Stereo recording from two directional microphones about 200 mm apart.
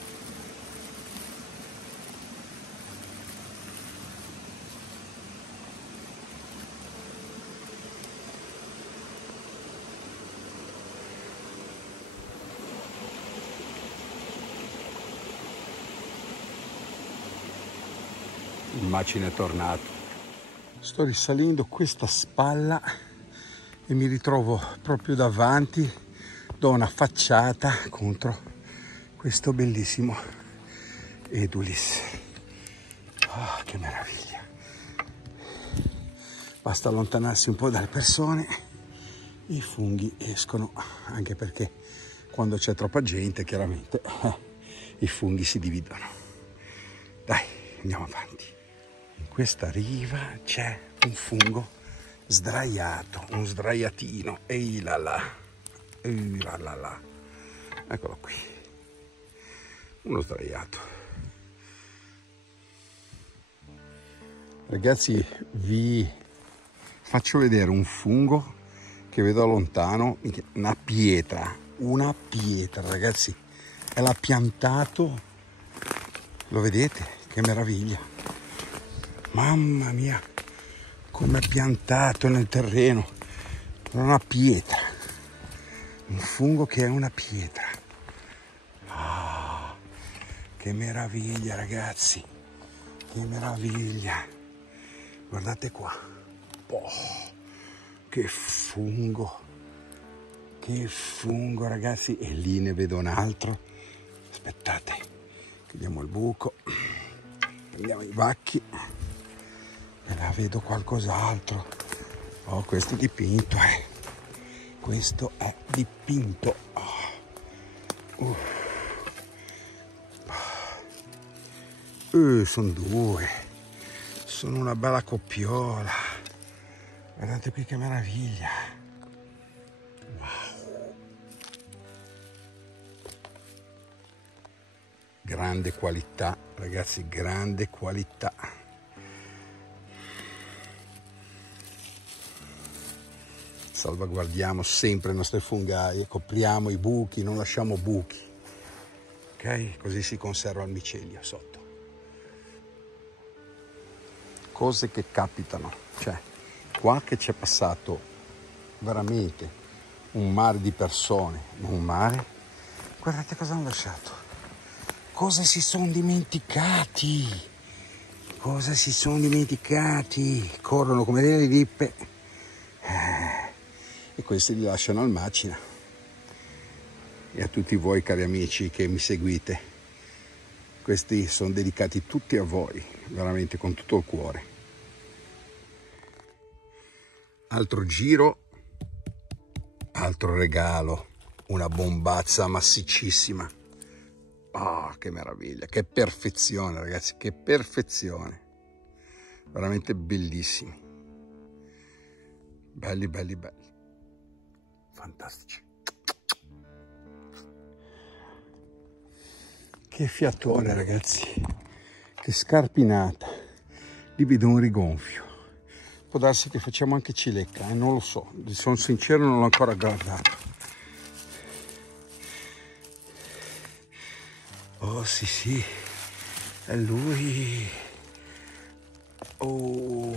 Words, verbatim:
Il macine è tornato. Sto risalendo questa spalla e mi ritrovo proprio davanti, do una facciata contro questo bellissimo Edulis. Oh, che meraviglia! Basta allontanarsi un po' dalle persone, i funghi escono, anche perché quando c'è troppa gente chiaramente eh, i funghi si dividono. Dai, andiamo avanti. In questa riva c'è un fungo sdraiato, un sdraiatino, ehi là là, ehi là là là, eccolo qui, uno sdraiato. Ragazzi, vi faccio vedere un fungo che vedo lontano, una pietra, una pietra ragazzi, e l'ha piantato, lo vedete? Che meraviglia! Mamma mia, come è piantato nel terreno, una pietra, un fungo che è una pietra. Ah, che meraviglia ragazzi, che meraviglia, guardate qua, oh, che fungo, che fungo ragazzi, e lì ne vedo un altro, aspettate, chiudiamo il buco, prendiamo i bacchi. E la vedo qualcos'altro. Oh, questo è dipinto, eh. Questo è dipinto. Oh. Uh. Uh, sono due. Sono una bella coppiola. Guardate qui che meraviglia. Wow. Grande qualità, ragazzi, grande qualità. Salvaguardiamo sempre le nostre fungaie, copriamo i buchi, non lasciamo buchi, ok? Così si conserva il micelio sotto. Cose che capitano, cioè qua che c'è passato veramente un mare di persone, un mare, guardate cosa hanno lasciato, cosa si sono dimenticati, cosa si sono dimenticati, corrono come delle rippe. Eh. E questi li lasciano al macina. E a tutti voi cari amici che mi seguite, questi sono dedicati tutti a voi, veramente con tutto il cuore. Altro giro, altro regalo, una bombazza massicissima. Oh, che meraviglia, che perfezione ragazzi, che perfezione, veramente bellissimi, belli belli belli. Fantastici. Che fiatone ragazzi, che scarpinata, li vedo un rigonfio, può darsi che facciamo anche cilecca, eh? Non lo so, sono sincero, non l'ho ancora guardato. Oh sì sì, è lui. Oh.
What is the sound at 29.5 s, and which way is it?
Speech, 5° left (ahead or behind).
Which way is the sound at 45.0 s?
Centre (ahead or behind).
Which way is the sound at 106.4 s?
25° left (ahead or behind).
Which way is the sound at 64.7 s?
25° left (ahead or behind).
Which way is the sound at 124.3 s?
Centre (ahead or behind).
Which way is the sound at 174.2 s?
25° left (ahead or behind).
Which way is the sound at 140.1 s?
5° left (ahead or behind).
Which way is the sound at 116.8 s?
35° left (ahead or behind).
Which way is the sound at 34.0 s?
15° left (ahead or behind).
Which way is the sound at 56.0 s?
10° left (ahead or behind).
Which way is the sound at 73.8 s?
15° left (ahead or behind).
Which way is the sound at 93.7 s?
10° left (ahead or behind).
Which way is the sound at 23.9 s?
20° left (ahead or behind).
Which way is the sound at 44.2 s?
30° right (ahead or behind).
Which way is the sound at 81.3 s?
10° left (ahead or behind).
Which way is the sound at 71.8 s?
30° left (ahead or behind).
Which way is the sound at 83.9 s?
15° left (ahead or behind).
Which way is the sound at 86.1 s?
15° left (ahead or behind).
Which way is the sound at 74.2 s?
25° left (ahead or behind).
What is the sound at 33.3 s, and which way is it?
Speech, centre (ahead or behind).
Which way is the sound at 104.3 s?
30° left (ahead or behind).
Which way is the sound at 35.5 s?
20° left (ahead or behind).